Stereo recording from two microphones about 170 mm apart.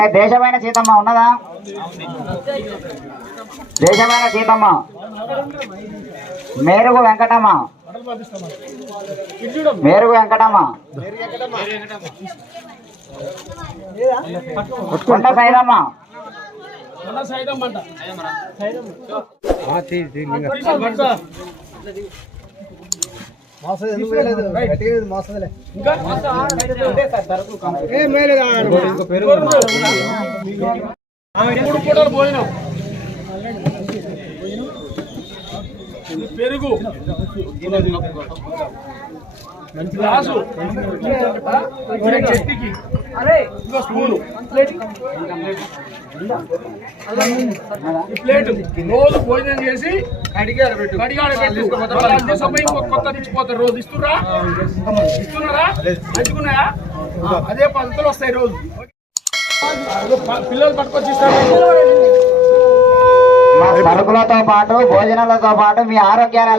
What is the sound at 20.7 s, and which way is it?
Speech, 5° left (ahead or behind).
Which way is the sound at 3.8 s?
Centre (ahead or behind).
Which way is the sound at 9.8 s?
Centre (ahead or behind).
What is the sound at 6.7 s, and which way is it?
Speech, 5° left (ahead or behind).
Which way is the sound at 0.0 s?
Centre (ahead or behind).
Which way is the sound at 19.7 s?
65° left (ahead or behind).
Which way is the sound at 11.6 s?
5° left (ahead or behind).